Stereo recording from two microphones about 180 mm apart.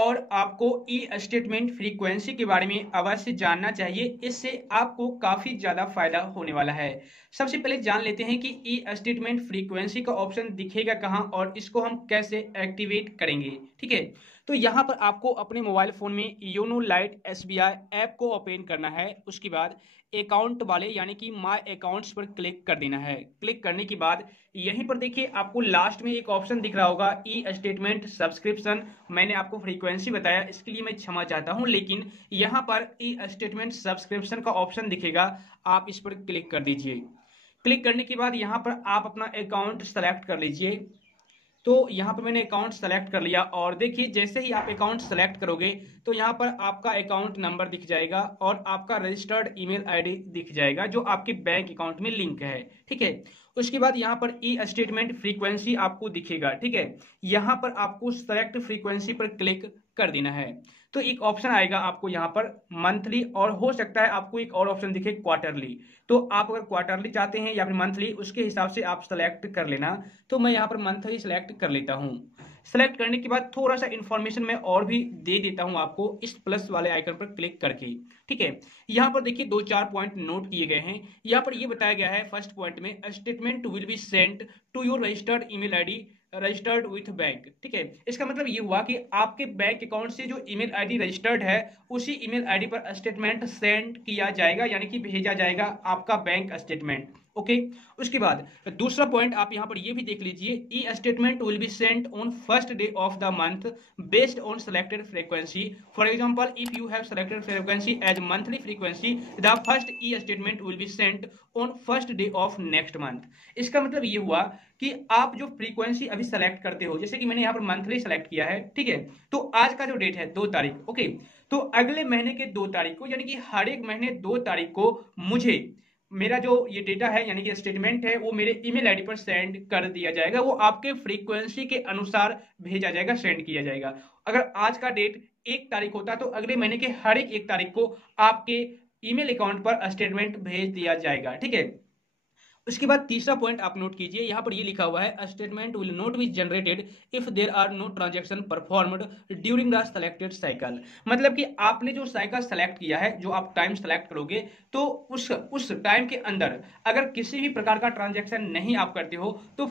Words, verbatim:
और आपको e statement frequency के बारे में अवश्य जानना चाहिए, इससे आपको काफी ज्यादा फायदा होने वाला है। सबसे पहले जान लेते हैं कि ई स्टेटमेंट फ्रीक्वेंसी का ऑप्शन दिखेगा कहां और इसको हम कैसे एक्टिवेट करेंगे। ठीक है, तो यहाँ पर आपको अपने मोबाइल फोन में YONO light S B I app को ओपन करना है। उसके बाद अकाउंट वाले यानी कि माय अकाउंट्स पर क्लिक कर देना है। क्लिक करने के बाद यहीं पर देखिए आपको लास्ट में एक ऑप्शन दिख रहा होगा ई स्टेटमेंट सब्सक्रिप्शन। मैंने आपको फ्रीक्वेंसी बताया, इसके लिए मैं क्षमा चाहता हूं, लेकिन यहाँ पर ई स्टेटमेंट सब्सक्रिप्शन का ऑप्शन दिखेगा, आप इस पर क्लिक कर दीजिए। क्लिक करने के बाद यहाँ पर आप अपना अकाउंट सेलेक्ट कर लीजिए। तो यहाँ पर मैंने अकाउंट सेलेक्ट कर लिया और देखिए जैसे ही आप अकाउंट सेलेक्ट करोगे तो यहाँ पर आपका अकाउंट नंबर दिख जाएगा और आपका रजिस्टर्ड ईमेल आईडी दिख जाएगा जो आपके बैंक अकाउंट में लिंक है। ठीक है, उसके बाद यहाँ पर ई स्टेटमेंट फ्रीक्वेंसी आपको दिखेगा। ठीक है, यहाँ पर आपको सेलेक्ट फ्रीक्वेंसी पर क्लिक कर देना है। तो एक ऑप्शन आएगा आपको यहाँ पर मंथली, और हो सकता है आपको एक और ऑप्शन दिखे क्वार्टरली। तो आप अगर क्वार्टरली चाहते हैं या फिर मंथली, उसके हिसाब से आप सेलेक्ट कर लेना। तो मैं यहाँ पर मंथली सेलेक्ट कर लेता हूँ। सेलेक्ट करने के बाद थोड़ा सा इन्फॉर्मेशन मैं और भी दे देता हूँ आपको इस प्लस वाले आइकन पर क्लिक करके। ठीक है, यहाँ पर देखिए दो चार पॉइंट नोट किए गए हैं। यहाँ पर ये बताया गया है फर्स्ट पॉइंट में, statement will be sent to your registered email ID registered with bank. ठीक है, इसका मतलब ये हुआ कि आपके बैंक अकाउंट से जो ईमेल आईडी रजिस्टर्ड है उसी ईमेल आईडी पर स्टेटमेंट सेंड किया जाएगा, यानी कि भेजा जाएगा आपका बैंक स्टेटमेंट। ओके, उसके बाद दूसरा पॉइंट आप यहां पर ये भी देख लीजिए, e statement will be sent on first day of the month based on selected frequency. For example, if you have selected frequency as monthly frequency, the first e statement will be sent on first day of next month. इसका मतलब ये हुआ कि आप जो frequency अभी select करते हो, जैसे कि मैंने यहाँ पर मंथली सेलेक्ट किया है। ठीक है, तो आज का जो डेट है दो तारीख। ओके, तो अगले महीने के दो तारीख को, यानी कि हर एक महीने दो तारीख को मुझे मेरा जो ये डेटा है यानी कि स्टेटमेंट है वो मेरे ईमेल आईडी पर सेंड कर दिया जाएगा। वो आपके फ्रीक्वेंसी के अनुसार भेजा जाएगा, सेंड किया जाएगा। अगर आज का डेट एक तारीख होता तो अगले महीने के हर एक एक तारीख को आपके ईमेल अकाउंट पर स्टेटमेंट भेज दिया जाएगा। ठीक है, उसके बाद तीसरा पॉइंट आप नोट कीजिए, यहाँ पर ये लिखा हुआ है, statement will not be generated if there are no transaction performed during the selected cycle. मतलब कि आपने जो साइकिल सेलेक्ट किया है, जो आप टाइम सेलेक्ट करोगे, तो उस उस टाइम के अंदर अगर किसी भी प्रकार का ट्रांजैक्शन नहीं आप करते हो तो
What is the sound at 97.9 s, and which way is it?
Speech, 15° left (ahead or behind).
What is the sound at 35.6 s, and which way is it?
Speech, 30° left (ahead or behind).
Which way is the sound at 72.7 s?
10° left (ahead or behind).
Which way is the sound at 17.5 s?
25° left (ahead or behind).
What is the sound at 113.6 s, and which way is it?
Speech, 10° right (ahead or behind).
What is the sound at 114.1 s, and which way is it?
Speech, 5° right (ahead or behind).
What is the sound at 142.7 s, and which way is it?
Speech, 15° left (ahead or behind).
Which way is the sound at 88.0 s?
Centre (ahead or behind).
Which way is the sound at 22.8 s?
30° left (ahead or behind).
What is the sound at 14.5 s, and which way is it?
Speech, 20° left (ahead or behind).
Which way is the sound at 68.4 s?
10° left (ahead or behind).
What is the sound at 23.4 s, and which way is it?
Speech, 20° left (ahead or behind).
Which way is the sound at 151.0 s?
5° right (ahead or behind).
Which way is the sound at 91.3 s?
Centre (ahead or behind).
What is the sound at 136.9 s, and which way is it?
Speech, 5° right (ahead or behind).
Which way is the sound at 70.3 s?
25° left (ahead or behind).